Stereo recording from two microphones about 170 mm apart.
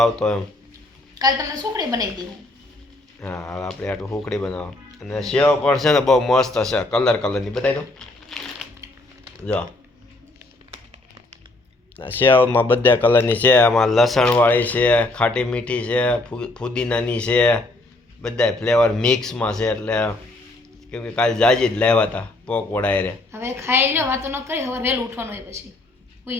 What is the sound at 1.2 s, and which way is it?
A woman's voice, 20° right (ahead or behind).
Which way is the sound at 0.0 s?
5° left (ahead or behind).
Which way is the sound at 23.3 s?
15° right (ahead or behind).